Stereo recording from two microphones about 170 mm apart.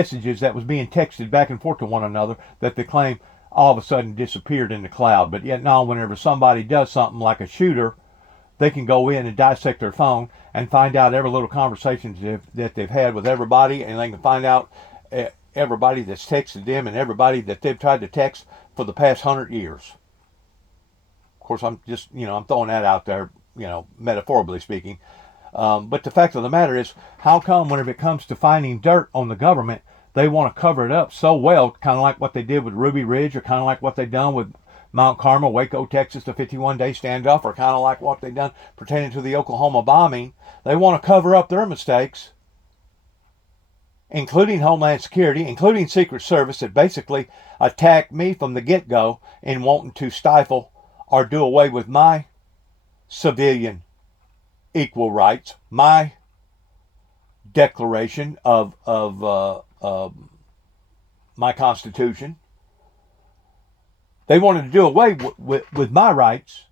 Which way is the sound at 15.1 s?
70° right (ahead or behind).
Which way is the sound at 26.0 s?
65° right (ahead or behind).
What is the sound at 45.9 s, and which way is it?
Speech, 70° right (ahead or behind).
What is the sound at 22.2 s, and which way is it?
Speech, 60° right (ahead or behind).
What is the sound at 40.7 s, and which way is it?
Speech, 70° right (ahead or behind).